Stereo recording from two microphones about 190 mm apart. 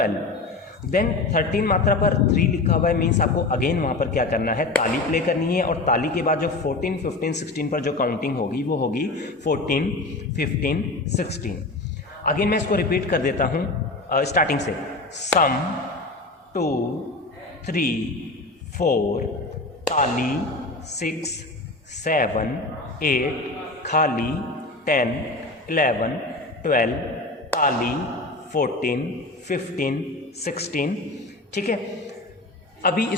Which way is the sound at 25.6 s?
45° left (ahead or behind).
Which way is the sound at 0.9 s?
45° left (ahead or behind).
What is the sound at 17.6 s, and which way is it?
Speech, 50° left (ahead or behind).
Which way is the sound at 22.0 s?
45° left (ahead or behind).